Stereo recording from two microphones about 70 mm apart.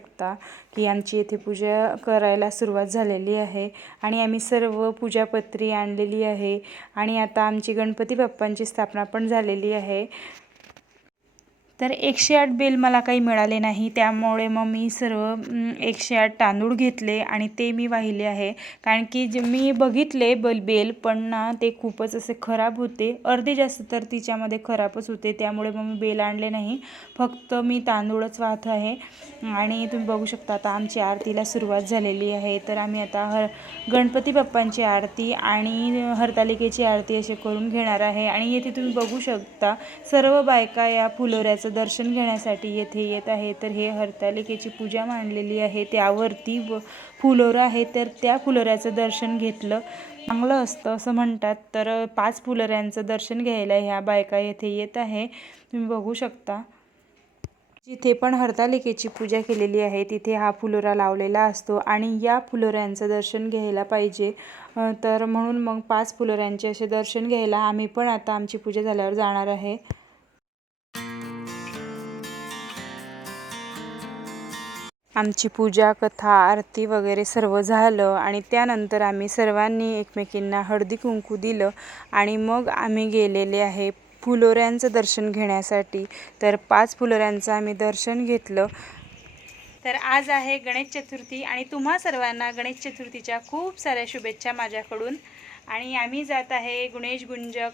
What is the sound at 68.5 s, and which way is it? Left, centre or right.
Speech, right.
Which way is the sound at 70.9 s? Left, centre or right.
Centre.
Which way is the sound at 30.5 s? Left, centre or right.
Right.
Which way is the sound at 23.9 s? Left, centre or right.
Right.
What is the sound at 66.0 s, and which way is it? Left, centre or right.
A woman's voice, right.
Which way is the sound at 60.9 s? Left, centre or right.
Right.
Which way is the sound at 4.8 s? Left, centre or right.
Right.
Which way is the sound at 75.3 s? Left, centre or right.
Right.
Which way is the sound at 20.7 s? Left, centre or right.
Centre.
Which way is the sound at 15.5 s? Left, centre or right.
Centre.